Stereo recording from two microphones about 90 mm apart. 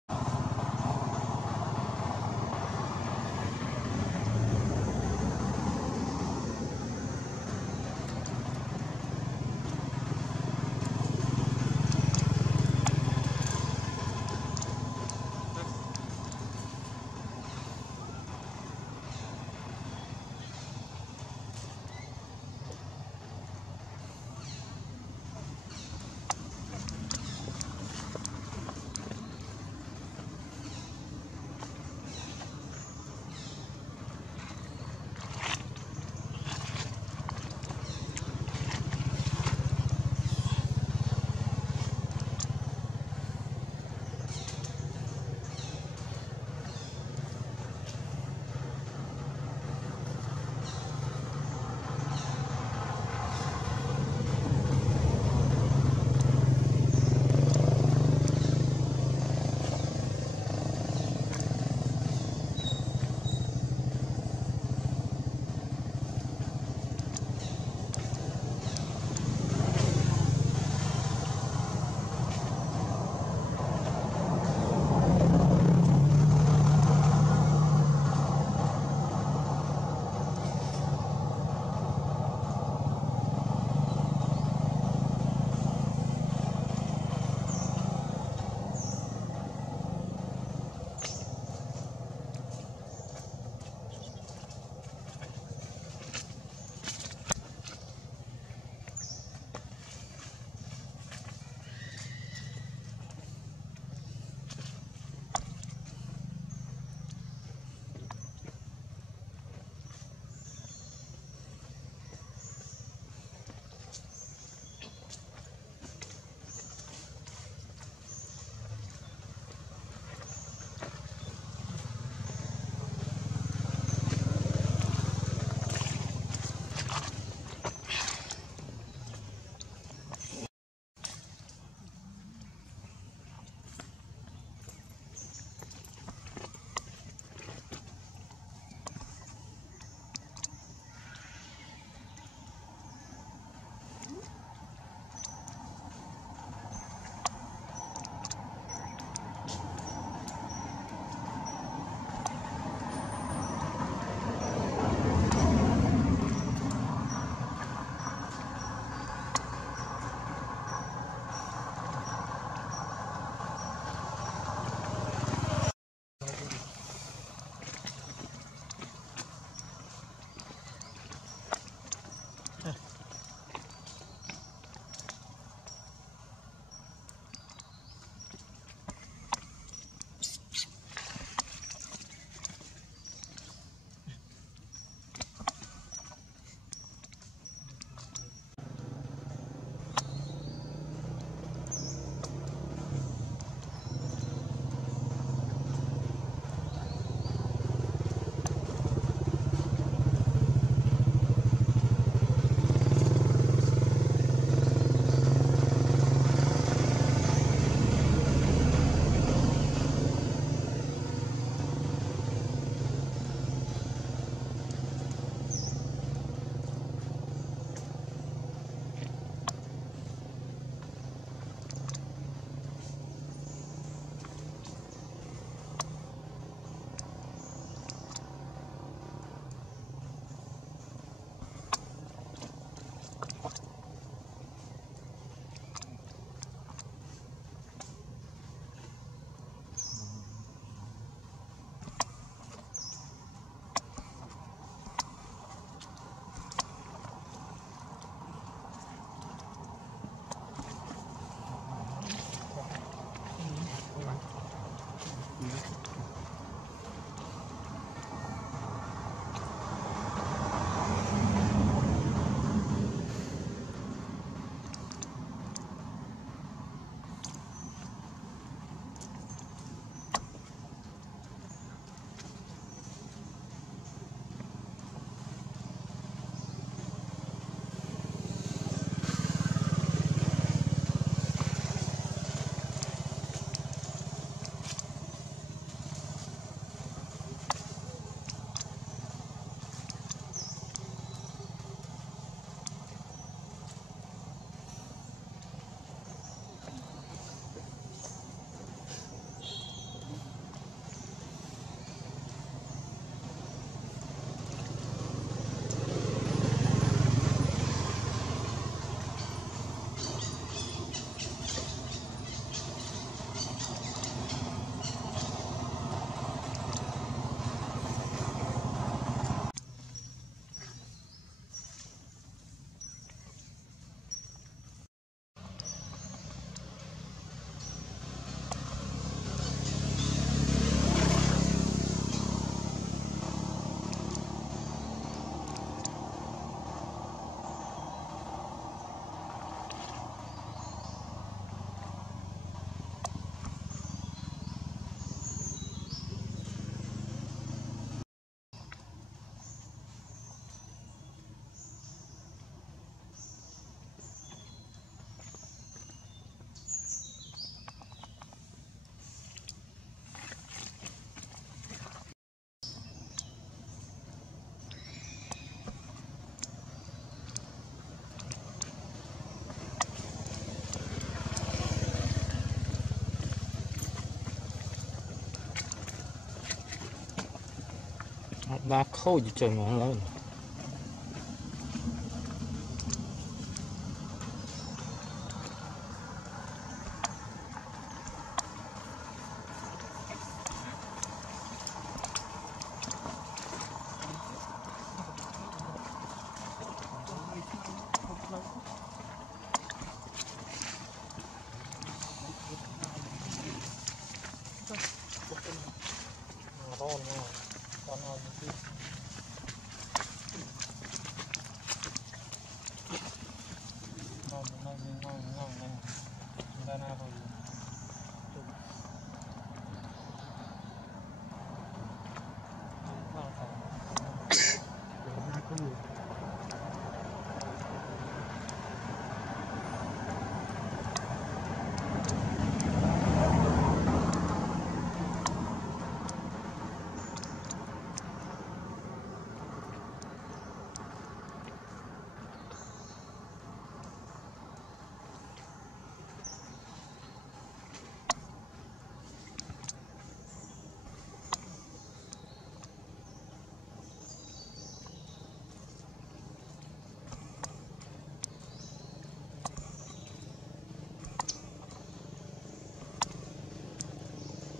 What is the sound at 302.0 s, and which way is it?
Vehicle, centre (ahead or behind).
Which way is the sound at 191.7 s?
10° right (ahead or behind).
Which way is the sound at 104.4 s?
5° left (ahead or behind).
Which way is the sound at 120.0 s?
10° left (ahead or behind).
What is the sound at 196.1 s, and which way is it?
Vehicle, centre (ahead or behind).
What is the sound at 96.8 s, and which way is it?
Clip-clop, 5° right (ahead or behind).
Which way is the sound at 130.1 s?
Centre (ahead or behind).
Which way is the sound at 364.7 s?
Centre (ahead or behind).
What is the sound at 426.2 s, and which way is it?
Vehicle, 10° left (ahead or behind).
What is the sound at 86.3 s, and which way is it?
Vehicle, 5° left (ahead or behind).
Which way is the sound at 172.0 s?
10° left (ahead or behind).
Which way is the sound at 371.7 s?
15° left (ahead or behind).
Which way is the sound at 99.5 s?
5° left (ahead or behind).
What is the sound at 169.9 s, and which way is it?
Vehicle, 5° left (ahead or behind).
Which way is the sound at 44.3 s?
5° left (ahead or behind).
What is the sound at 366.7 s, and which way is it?
Vehicle, 5° left (ahead or behind).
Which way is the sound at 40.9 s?
5° left (ahead or behind).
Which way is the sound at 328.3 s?
5° left (ahead or behind).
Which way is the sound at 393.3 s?
15° left (ahead or behind).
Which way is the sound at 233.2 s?
10° right (ahead or behind).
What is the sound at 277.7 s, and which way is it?
Vehicle, centre (ahead or behind).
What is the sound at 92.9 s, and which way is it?
Vehicle, 5° left (ahead or behind).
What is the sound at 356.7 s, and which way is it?
Bird, 5° right (ahead or behind).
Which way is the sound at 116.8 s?
Centre (ahead or behind).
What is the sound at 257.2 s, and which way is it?
Vehicle, centre (ahead or behind).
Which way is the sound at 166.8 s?
10° left (ahead or behind).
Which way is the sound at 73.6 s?
5° left (ahead or behind).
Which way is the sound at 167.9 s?
5° left (ahead or behind).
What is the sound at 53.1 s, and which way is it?
Vehicle, 5° left (ahead or behind).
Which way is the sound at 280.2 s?
5° right (ahead or behind).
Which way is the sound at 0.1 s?
5° left (ahead or behind).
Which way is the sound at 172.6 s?
Centre (ahead or behind).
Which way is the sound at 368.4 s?
5° left (ahead or behind).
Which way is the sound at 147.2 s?
5° right (ahead or behind).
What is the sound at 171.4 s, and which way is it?
Clip-clop, 15° left (ahead or behind).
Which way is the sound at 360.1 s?
15° left (ahead or behind).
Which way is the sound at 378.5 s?
5° left (ahead or behind).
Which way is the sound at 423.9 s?
5° right (ahead or behind).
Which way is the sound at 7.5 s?
5° left (ahead or behind).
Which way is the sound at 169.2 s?
15° left (ahead or behind).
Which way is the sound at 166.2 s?
Centre (ahead or behind).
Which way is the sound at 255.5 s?
5° right (ahead or behind).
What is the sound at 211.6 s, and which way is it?
Vehicle, centre (ahead or behind).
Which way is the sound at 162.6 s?
5° left (ahead or behind).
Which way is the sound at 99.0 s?
15° left (ahead or behind).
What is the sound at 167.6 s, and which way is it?
Vehicle, 20° left (ahead or behind).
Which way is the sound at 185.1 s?
15° left (ahead or behind).